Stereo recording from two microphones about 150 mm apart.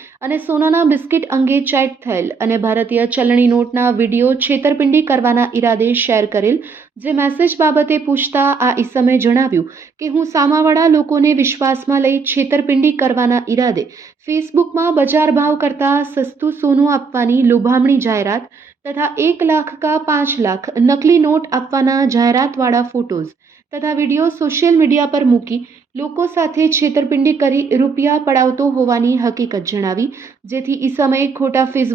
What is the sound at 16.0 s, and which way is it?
A woman's voice, 15° right (ahead or behind).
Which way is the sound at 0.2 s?
15° right (ahead or behind).